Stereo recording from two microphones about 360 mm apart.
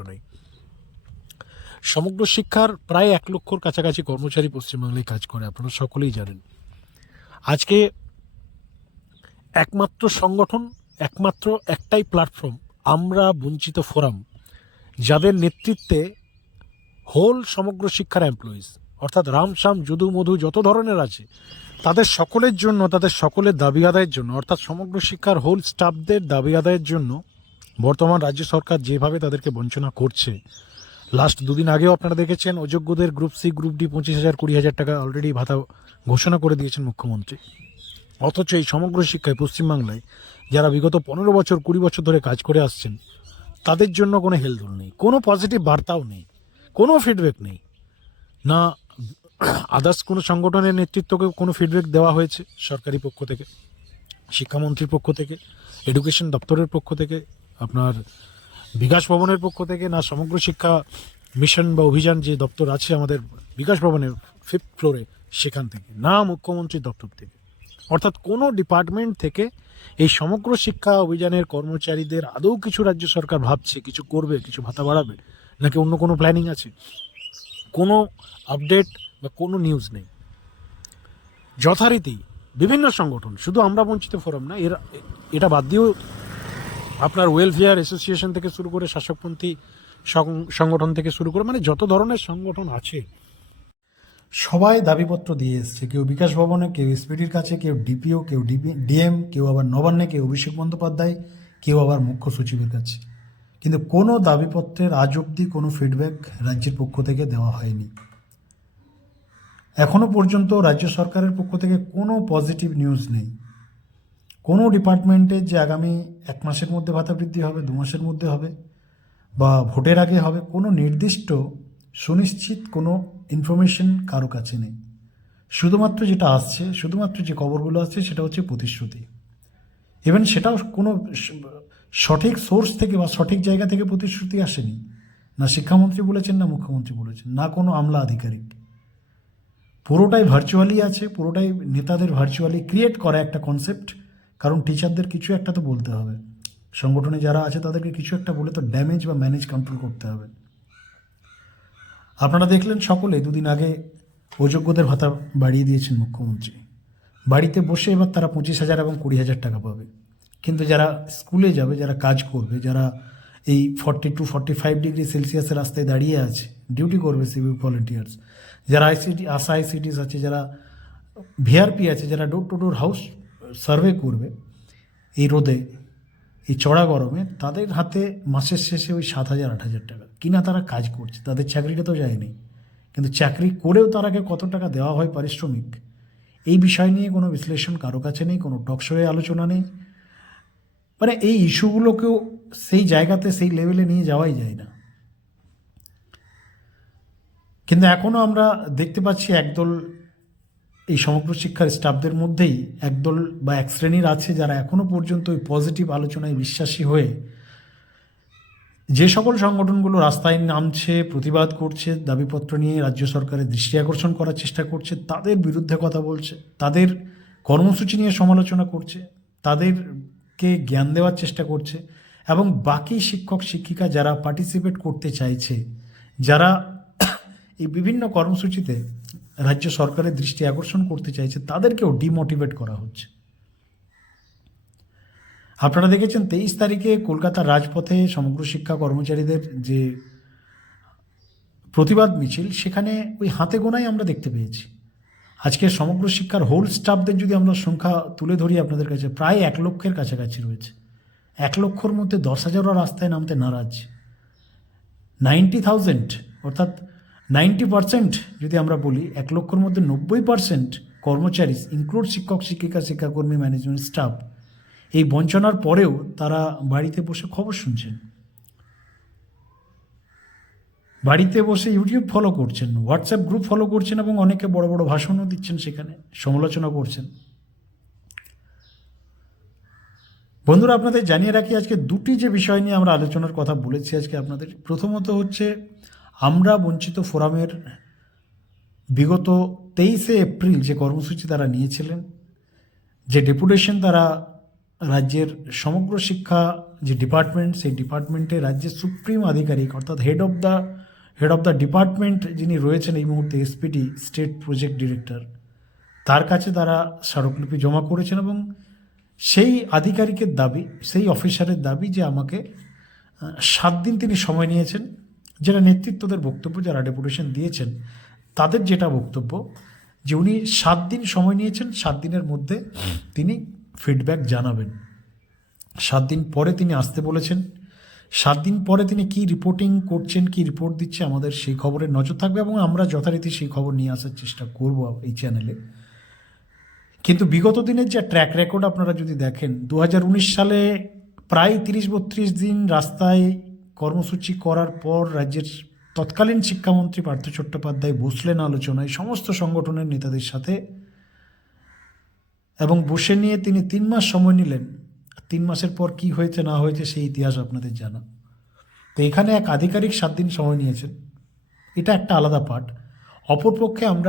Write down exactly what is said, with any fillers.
নেই। সমগ্র শিক্ষার প্রায় এক লক্ষর কাছাকাছি কর্মচারী পশ্চিমবাংলায় কাজ করে, আপনারা সকলেই জানেন। আজকে একমাত্র সংগঠন, একমাত্র একটাই প্ল্যাটফর্ম আমরা বঞ্চিত ফোরাম, যাদের নেতৃত্বে হোল সমগ্র শিক্ষার এমপ্লয়িজ অর্থাৎ রামশ্যাম যদু মধু যত ধরনের আছে তাদের সকলের জন্য, তাদের সকলের দাবি আদায়ের জন্য অর্থাৎ সমগ্র শিক্ষার হোল স্টাফদের দাবি আদায়ের জন্য বর্তমান রাজ্য সরকার যেভাবে তাদেরকে বঞ্চনা করছে, লাস্ট দুদিন আগেও আপনারা দেখেছেন অযোগ্যদের গ্রুপ সি গ্রুপ ডি পঁচিশ হাজার কুড়ি হাজার টাকা অলরেডি ভাতা ঘোষণা করে দিয়েছেন মুখ্যমন্ত্রী। অথচ এই সমগ্র শিক্ষায় পশ্চিমবাংলায় যারা বিগত পনেরো বছর কুড়ি বছর ধরে কাজ করে আসছেন তাদের জন্য কোনো হেলদোল নেই, কোনো পজিটিভ বার্তাও নেই, কোনো ফিডব্যাক নেই। না আদার্স কোনো সংগঠনের নেতৃত্বকে কোনো ফিডব্যাক দেওয়া হয়েছে সরকারি পক্ষ থেকে, শিক্ষামন্ত্রীর পক্ষ থেকে, এডুকেশন দপ্তরের পক্ষ থেকে, আপনার বিকাশ ভবনের পক্ষ থেকে, না সমগ্র শিক্ষা মিশন বা অভিযান যে দপ্তর আছে আমাদের বিকাশ ভবনের ফিফথ ফ্লোরে সেখান থেকে, না মুখ্যমন্ত্রীর দপ্তর থেকে। অর্থাৎ কোনো ডিপার্টমেন্ট থেকে এই সমগ্র শিক্ষা অভিযানের কর্মচারীদের আদৌ কিছু রাজ্য সরকার ভাবছে কিছু করবে, কিছু ভাতা বাড়াবে, নাকি অন্য কোনো প্ল্যানিং আছে? কোনো আপডেট বা কোনো নিউজ নেই। যথারীতি বিভিন্ন সংগঠন, শুধু আমরা বঞ্চিত ফোরাম না, এর এটা বাদ দিয়েও আপনার ওয়েলফেয়ার অ্যাসোসিয়েশন থেকে শুরু করে শাসকপন্থী সংগঠন থেকে শুরু করে মানে যত ধরনের সংগঠন আছে সবাই দাবিপত্র দিয়ে এসছে। কেউ বিকাশ ভবনে, কেউ এসপিডির কাছে, কেউ ডিপিও, কেউ ডিএম, কেউ আবার নবান্নে, কেউ অভিষেক বন্দ্যোপাধ্যায়, কেউ আবার মুখ্য সচিবের কাছে। কিন্তু কোনো দাবিপত্রের আজ অবধি কোনো ফিডব্যাক রাজ্যের পক্ষ থেকে দেওয়া হয়নি। এখনও পর্যন্ত রাজ্য সরকারের পক্ষ থেকে কোনো পজিটিভ নিউজ নেই। কোনো ডিপার্টমেন্টের যে আগামী এক মাসের মধ্যে ভাতা বৃদ্ধি হবে, দু মাসের মধ্যে হবে বা ভোটের আগে হবে, কোনো নির্দিষ্ট সুনিশ্চিত কোনো ইনফরমেশন কারো কাছে নেই। শুধুমাত্র যেটা আসছে, শুধুমাত্র যে খবরগুলো আসছে সেটা হচ্ছে প্রতিশ্রুতি। ইভেন সেটাও কোনো সঠিক সোর্স থেকে বা সঠিক জায়গা থেকে প্রতিশ্রুতি আসেনি। না শিক্ষামন্ত্রী বলেছেন, না মুখ্যমন্ত্রী বলেছেন, না কোনো আমলা আধিকারিক। পুরোটাই ভার্চুয়ালি আছে, পুরোটাই নেতাদের ভার্চুয়ালি ক্রিয়েট করা একটা কনসেপ্ট। কারণ টিচারদের কিছু একটা তো বলতে হবে, সংগঠনে যারা আছে তাদেরকে কিছু একটা বলে তো ড্যামেজ বা ম্যানেজ কন্ট্রোল করতে হবে। আপনারা দেখলেন সকলে দুদিন আগে অযোগ্যদের ভাতা বাড়িয়ে দিয়েছেন মুখ্যমন্ত্রী। বাড়িতে বসে এবার তারা পঁচিশ হাজার এবং কুড়ি হাজার টাকা পাবে। কিন্তু যারা স্কুলে যাবে, যারা কাজ করবে, যারা এই forty two forty five degree সেলসিয়াসের রাস্তায় দাঁড়িয়ে আছে, ডিউটি করবে সিভিক ভলেন্টিয়ার্স, যারা আইসিটি আশা আইসিটিস আছে, যারা ভিআরপি আছে, যারা door to door house survey করবে এই রোদে, এই চড়া গরমে, তাদের হাতে মাসের শেষে ওই সাত হাজার আট হাজার টাকা। কিনা তারা কাজ করছে, তাদের চাকরিটা তো যায়নি, কিন্তু চাকরি করেও তারাকে কত টাকা দেওয়া হয় পারিশ্রমিক, এই বিষয় নিয়ে কোনো বিশ্লেষণ কারো কাছে নেই, কোনো টকশোয়ে আলোচনা নেই। মানে এই ইস্যুগুলোকেও সেই জায়গাতে, সেই লেভেলে নিয়ে যাওয়াই যায় না। কিন্তু এখনও আমরা দেখতে পাচ্ছি একদল এই সমগ্র শিক্ষার স্টাফদের মধ্যেই একদল বা এক শ্রেণীর আছে যারা এখনও পর্যন্ত ওই পজিটিভ আলোচনায় বিশ্বাসী হয়ে যে সকল সংগঠনগুলো রাস্তায় নামছে, প্রতিবাদ করছে, দাবিপত্র নিয়ে রাজ্য সরকারের দৃষ্টি আকর্ষণ করার চেষ্টা করছে, তাদের বিরুদ্ধে কথা বলছে, তাদের কর্মসূচি নিয়ে সমালোচনা করছে, তাদেরকে জ্ঞান দেওয়ার চেষ্টা করছে, এবং বাকি শিক্ষক শিক্ষিকা যারা পার্টিসিপেট করতে চাইছে, যারা এই বিভিন্ন কর্মসূচিতে রাজ্য সরকারের দৃষ্টি আকর্ষণ করতে চাইছে, তাদেরকেও ডিমোটিভেট করা হচ্ছে। আপনারা দেখেছেন তেইশ তারিখে কলকাতার রাজপথে সমগ্র শিক্ষা কর্মচারীদের যে প্রতিবাদ মিছিল, সেখানে ওই হাতে গোনাই আমরা দেখতে পেয়েছি। আজকে সমগ্র শিক্ষার হোল স্টাফদের যদি আমরা সংখ্যা তুলে ধরি আপনাদের কাছে, প্রায় এক লক্ষের কাছাকাছি রয়েছে। এক লক্ষর মধ্যে দশ হাজারও রাস্তায় নামতে নারাজ। নাইনটি থাউজেন্ড অর্থাৎ নাইনটি পার্সেন্ট যদি আমরা বলি, এক লক্ষর মধ্যে নব্বই পার্সেন্ট কর্মচারী ইনক্লুড শিক্ষক শিক্ষিকা, শিক্ষাকর্মী, ম্যানেজমেন্ট স্টাফ এই বঞ্চনার পরেও তারা বাড়িতে বসে খবর শুনছেন, বাড়িতে বসে ইউটিউব ফলো করছেন, হোয়াটসঅ্যাপ গ্রুপ ফলো করছেন, এবং অনেকে বড় বড় ভাষণও দিচ্ছেন, সেখানে সমালোচনা করছেন। বন্ধুরা, আপনাদের জানিয়ে রাখি আজকে দুটি যে বিষয় নিয়ে আমরা আলোচনার কথা বলেছি আজকে আপনাদের, প্রথমত হচ্ছে আমরা বঞ্চিত ফোরামের বিগত তেইশে এপ্রিল যে কর্মসূচি তারা নিয়েছিলেন, যে ডেপুটেশন তারা রাজ্যের সমগ্র শিক্ষা যে ডিপার্টমেন্ট, সেই ডিপার্টমেন্টে রাজ্যের সুপ্রিম আধিকারিক অর্থাৎ head of the head of the department যিনি রয়েছেন এই মুহূর্তে এসপিডি, স্টেট প্রজেক্ট ডিরেক্টর, তার কাছে তারা স্মারকলিপি জমা করেছেন, এবং সেই আধিকারিকের দাবি, সেই অফিসারের দাবি যে আমাকে সাত দিন তিনি সময় নিয়েছেন, যেটা নেতৃত্বদের বক্তব্য, যারা ডেপুটেশন দিয়েছেন তাদের যেটা বক্তব্য যে উনি সাত দিন সময় নিয়েছেন, সাত দিনের মধ্যে তিনি ফিডব্যাক জানাবেন, সাত দিন পরে তিনি আসতে বলেছেন। সাত দিন পরে তিনি কি রিপোর্টিং করছেন, কি রিপোর্ট দিচ্ছে, আমাদের সেই খবরের নজর থাকবে, এবং আমরা যথারীতি সেই খবর নিয়ে আসার চেষ্টা করব এই চ্যানেলে। কিন্তু বিগত দিনের যে ট্র্যাক রেকর্ড আপনারা যদি দেখেন, দু হাজার উনিশ সালে প্রায় তিরিশ বত্রিশ দিন রাস্তায় কর্মসূচি করার পর রাজ্যের তৎকালীন শিক্ষামন্ত্রী পার্থ চট্টোপাধ্যায় বসলেন আলোচনায় সমস্ত সংগঠনের নেতাদের সাথে, এবং বসে নিয়ে তিনি তিন মাস সময় নিলেন। তিন মাসের পর কি হয়েছে না হয়েছে সেই ইতিহাস আপনাদের জানা। তো এখানে এক আধিকারিক সাত দিন সময় নিয়েছেন, এটা একটা আলাদা পার্ট। অপরপক্ষে আমরা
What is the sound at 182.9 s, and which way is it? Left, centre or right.
A man's voice, centre.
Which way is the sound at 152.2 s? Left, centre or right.
Centre.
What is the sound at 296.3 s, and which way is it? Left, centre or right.
Speech, centre.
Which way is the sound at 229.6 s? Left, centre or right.
Centre.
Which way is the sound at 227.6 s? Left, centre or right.
Left.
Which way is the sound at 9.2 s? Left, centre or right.
Centre.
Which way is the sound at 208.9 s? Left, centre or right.
Centre.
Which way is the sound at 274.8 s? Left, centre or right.
Left.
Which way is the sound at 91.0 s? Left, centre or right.
Centre.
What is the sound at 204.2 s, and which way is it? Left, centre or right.
A man's voice, centre.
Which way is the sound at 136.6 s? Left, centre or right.
Centre.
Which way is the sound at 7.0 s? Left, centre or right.
Centre.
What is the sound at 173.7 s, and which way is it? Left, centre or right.
A man's voice, left.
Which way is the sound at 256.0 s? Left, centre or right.
Centre.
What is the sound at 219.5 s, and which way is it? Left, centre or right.
A man's voice, left.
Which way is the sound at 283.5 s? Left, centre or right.
Left.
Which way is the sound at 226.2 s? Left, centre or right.
Centre.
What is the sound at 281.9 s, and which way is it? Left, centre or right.
A man's voice, centre.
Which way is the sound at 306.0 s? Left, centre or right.
Centre.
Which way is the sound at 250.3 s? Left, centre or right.
Centre.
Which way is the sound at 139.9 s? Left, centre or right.
Centre.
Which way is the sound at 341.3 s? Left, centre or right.
Centre.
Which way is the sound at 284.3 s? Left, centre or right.
Centre.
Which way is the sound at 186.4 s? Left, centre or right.
Centre.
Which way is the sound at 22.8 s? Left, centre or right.
Centre.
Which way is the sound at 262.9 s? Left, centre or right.
Left.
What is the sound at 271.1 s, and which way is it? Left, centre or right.
Speech, left.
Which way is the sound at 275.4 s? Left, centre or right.
Centre.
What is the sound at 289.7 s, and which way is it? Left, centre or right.
Speech, left.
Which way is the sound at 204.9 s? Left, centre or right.
Centre.